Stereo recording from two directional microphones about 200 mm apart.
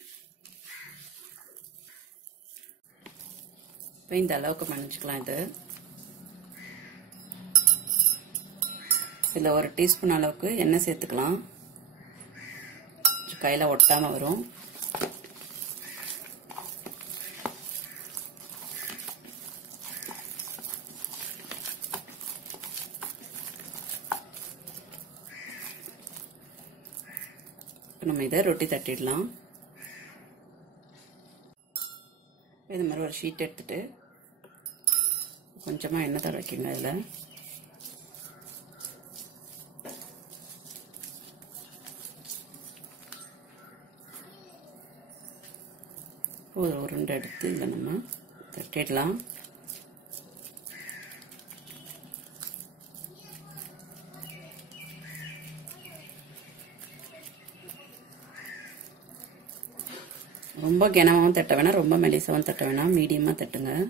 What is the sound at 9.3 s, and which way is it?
Speech, 45° right (ahead or behind).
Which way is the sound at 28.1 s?
40° right (ahead or behind).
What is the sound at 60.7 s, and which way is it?
Speech, 45° right (ahead or behind).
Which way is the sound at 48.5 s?
50° right (ahead or behind).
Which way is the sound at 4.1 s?
45° right (ahead or behind).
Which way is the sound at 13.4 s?
40° right (ahead or behind).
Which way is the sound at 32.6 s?
50° right (ahead or behind).